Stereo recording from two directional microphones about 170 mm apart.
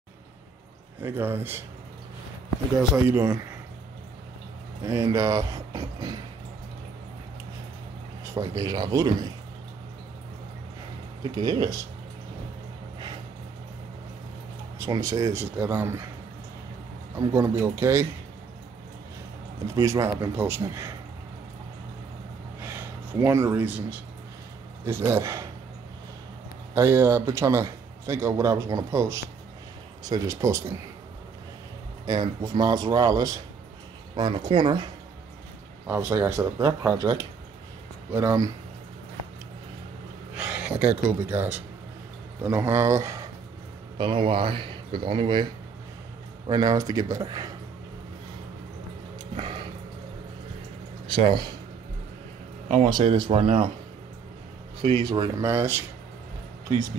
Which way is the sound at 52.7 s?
45° right (ahead or behind).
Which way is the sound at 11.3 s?
25° right (ahead or behind).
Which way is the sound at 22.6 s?
15° right (ahead or behind).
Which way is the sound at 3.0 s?
15° right (ahead or behind).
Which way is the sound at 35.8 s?
15° right (ahead or behind).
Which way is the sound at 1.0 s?
15° right (ahead or behind).